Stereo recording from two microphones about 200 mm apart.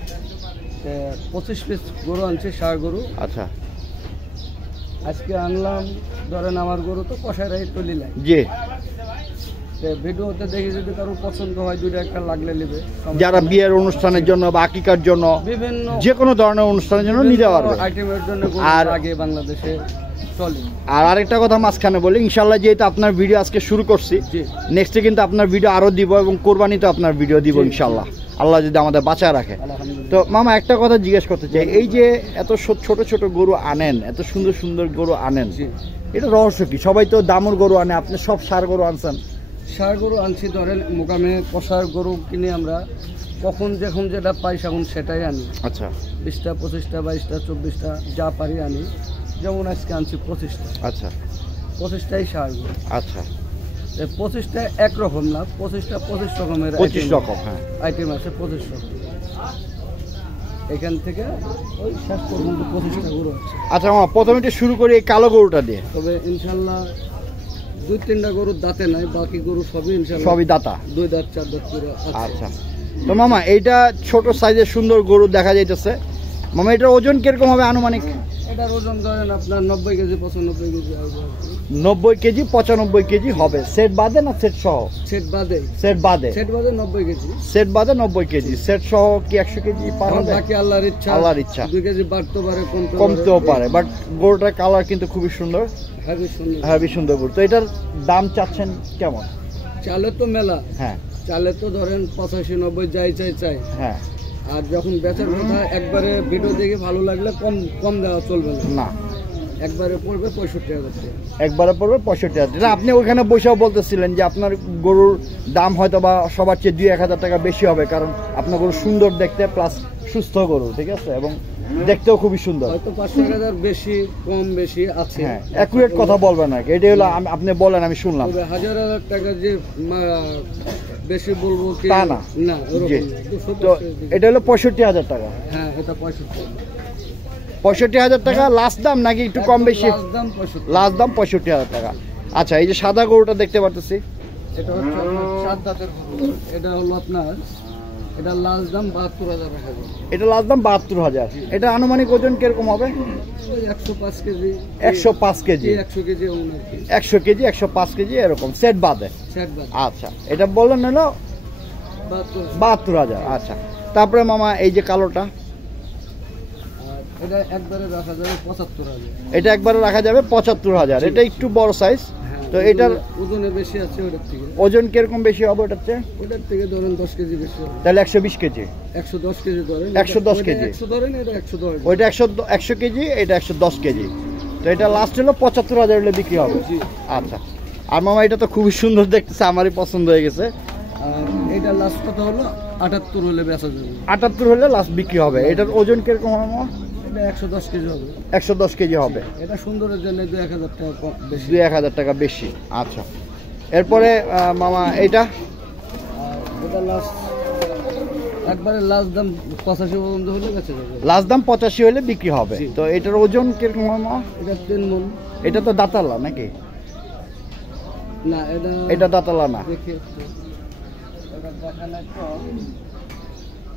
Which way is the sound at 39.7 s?
55° left (ahead or behind).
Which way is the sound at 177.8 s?
10° left (ahead or behind).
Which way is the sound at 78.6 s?
60° left (ahead or behind).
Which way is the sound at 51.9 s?
10° left (ahead or behind).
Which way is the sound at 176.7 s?
50° left (ahead or behind).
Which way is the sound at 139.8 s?
60° left (ahead or behind).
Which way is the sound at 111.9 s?
10° left (ahead or behind).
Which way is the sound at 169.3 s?
Centre (ahead or behind).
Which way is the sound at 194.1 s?
10° left (ahead or behind).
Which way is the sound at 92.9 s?
Centre (ahead or behind).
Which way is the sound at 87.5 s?
Centre (ahead or behind).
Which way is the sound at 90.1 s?
45° left (ahead or behind).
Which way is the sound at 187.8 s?
5° left (ahead or behind).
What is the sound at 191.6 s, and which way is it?
Speech, 60° left (ahead or behind).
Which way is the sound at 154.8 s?
15° left (ahead or behind).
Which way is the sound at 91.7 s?
45° left (ahead or behind).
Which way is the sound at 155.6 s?
60° left (ahead or behind).